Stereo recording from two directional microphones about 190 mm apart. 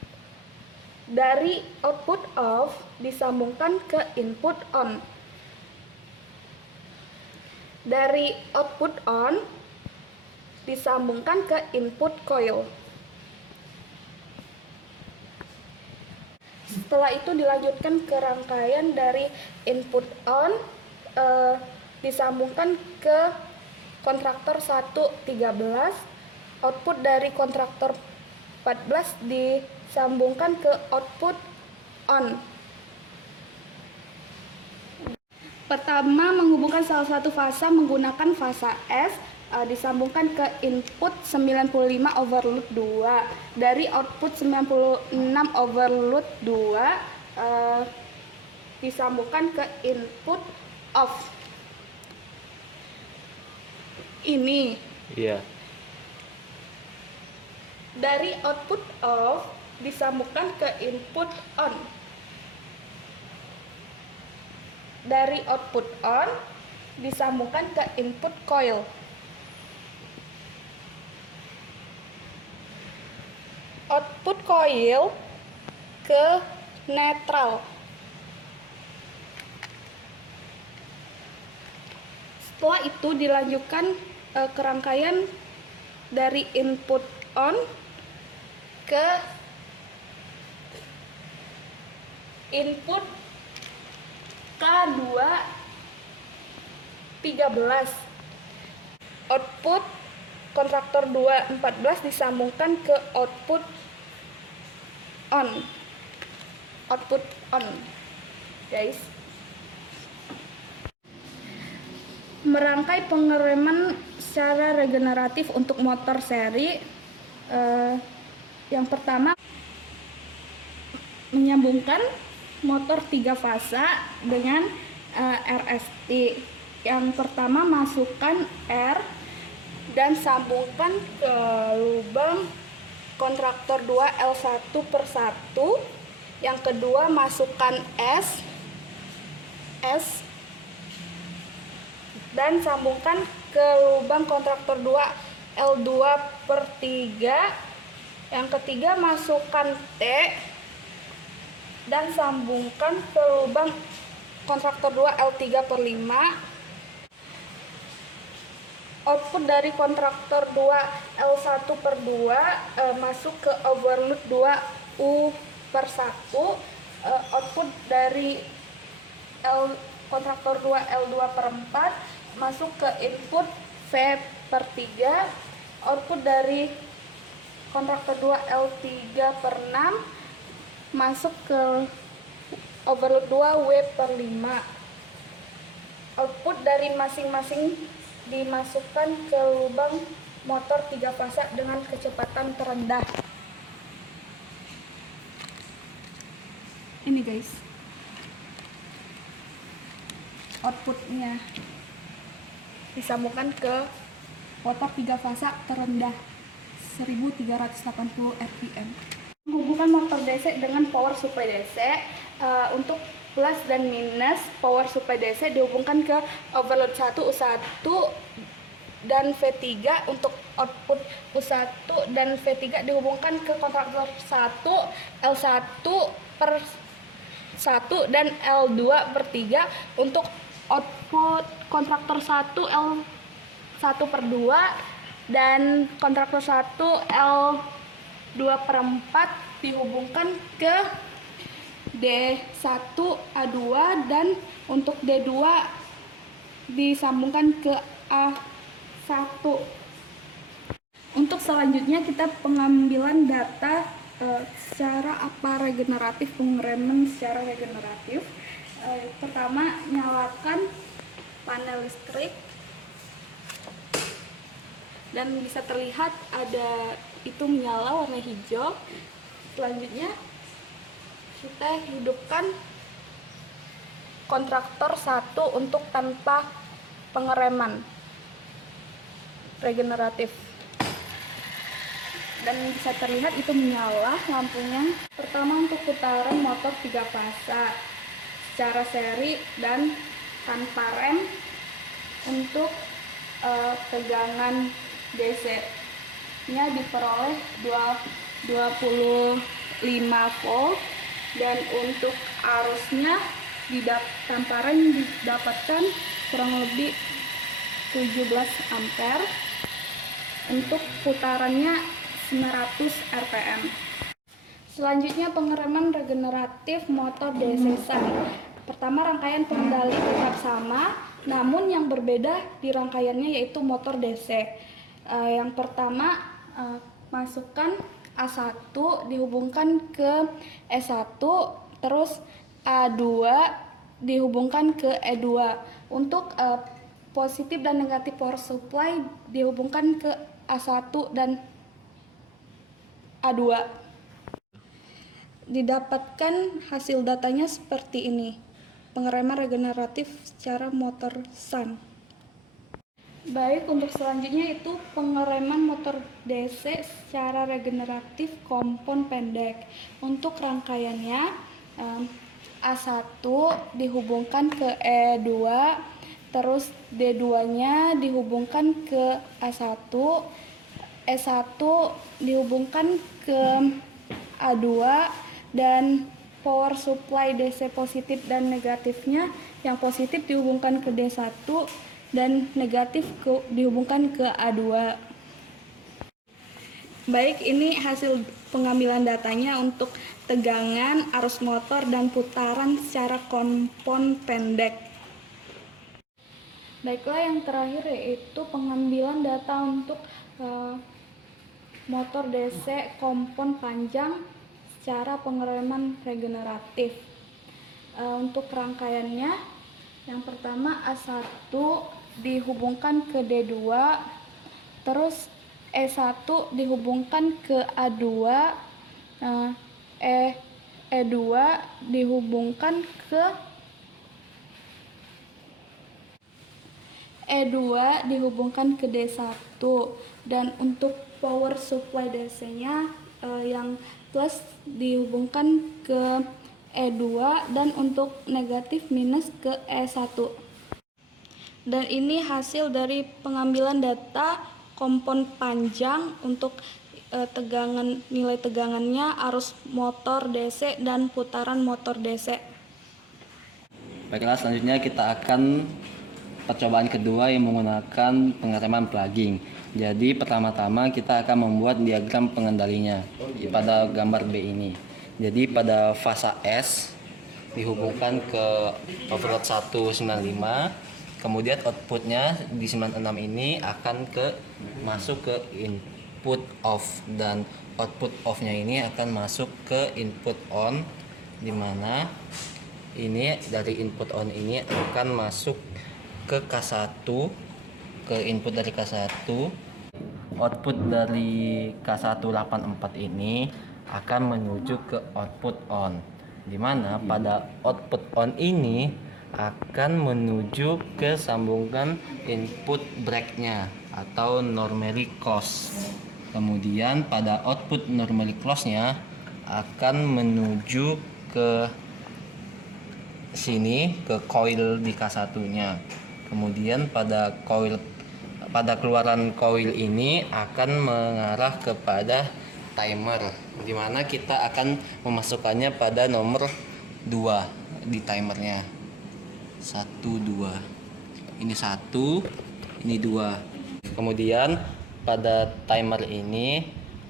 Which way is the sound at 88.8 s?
50° right (ahead or behind).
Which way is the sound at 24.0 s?
60° right (ahead or behind).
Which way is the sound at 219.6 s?
40° right (ahead or behind).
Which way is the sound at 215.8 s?
70° right (ahead or behind).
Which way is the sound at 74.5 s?
40° right (ahead or behind).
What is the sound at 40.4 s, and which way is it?
A woman's voice, 60° right (ahead or behind).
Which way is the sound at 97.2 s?
65° right (ahead or behind).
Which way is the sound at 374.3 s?
45° right (ahead or behind).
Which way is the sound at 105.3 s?
55° right (ahead or behind).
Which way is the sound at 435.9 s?
40° right (ahead or behind).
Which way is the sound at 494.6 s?
70° right (ahead or behind).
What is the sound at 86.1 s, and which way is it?
Speech, 50° right (ahead or behind).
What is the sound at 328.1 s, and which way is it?
A woman's voice, 55° right (ahead or behind).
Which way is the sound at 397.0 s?
40° right (ahead or behind).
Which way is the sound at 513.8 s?
50° right (ahead or behind).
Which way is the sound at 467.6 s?
45° right (ahead or behind).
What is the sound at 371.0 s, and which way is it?
A woman's voice, 50° right (ahead or behind).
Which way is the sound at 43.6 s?
60° right (ahead or behind).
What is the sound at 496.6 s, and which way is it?
Speech, 65° right (ahead or behind).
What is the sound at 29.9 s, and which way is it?
A woman's voice, 65° right (ahead or behind).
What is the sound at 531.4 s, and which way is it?
A man's voice, 45° right (ahead or behind).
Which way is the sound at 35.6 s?
55° right (ahead or behind).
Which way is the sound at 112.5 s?
70° right (ahead or behind).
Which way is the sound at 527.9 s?
40° right (ahead or behind).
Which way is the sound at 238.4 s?
35° right (ahead or behind).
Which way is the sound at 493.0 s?
65° right (ahead or behind).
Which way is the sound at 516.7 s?
55° right (ahead or behind).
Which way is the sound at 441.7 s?
35° right (ahead or behind).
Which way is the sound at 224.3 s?
60° right (ahead or behind).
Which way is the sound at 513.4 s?
50° right (ahead or behind).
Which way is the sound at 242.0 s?
50° right (ahead or behind).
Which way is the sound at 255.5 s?
45° right (ahead or behind).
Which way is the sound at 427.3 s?
50° right (ahead or behind).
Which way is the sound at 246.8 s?
50° right (ahead or behind).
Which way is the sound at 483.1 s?
60° right (ahead or behind).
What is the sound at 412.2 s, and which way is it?
A woman's voice, 50° right (ahead or behind).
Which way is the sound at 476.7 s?
55° right (ahead or behind).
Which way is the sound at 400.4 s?
40° right (ahead or behind).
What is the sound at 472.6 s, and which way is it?
Speech, 45° right (ahead or behind).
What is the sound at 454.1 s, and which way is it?
A man's voice, 70° right (ahead or behind).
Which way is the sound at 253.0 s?
60° right (ahead or behind).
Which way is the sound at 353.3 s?
50° right (ahead or behind).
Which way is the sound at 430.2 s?
45° right (ahead or behind).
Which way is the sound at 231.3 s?
30° right (ahead or behind).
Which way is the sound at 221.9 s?
60° right (ahead or behind).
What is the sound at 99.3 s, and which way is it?
A woman's voice, 55° right (ahead or behind).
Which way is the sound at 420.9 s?
60° right (ahead or behind).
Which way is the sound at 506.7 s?
55° right (ahead or behind).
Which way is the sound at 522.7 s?
60° right (ahead or behind).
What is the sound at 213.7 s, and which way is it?
A woman's voice, 70° right (ahead or behind).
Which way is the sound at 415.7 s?
55° right (ahead or behind).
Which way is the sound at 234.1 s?
70° right (ahead or behind).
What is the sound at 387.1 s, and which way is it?
A woman's voice, 50° right (ahead or behind).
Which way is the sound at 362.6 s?
50° right (ahead or behind).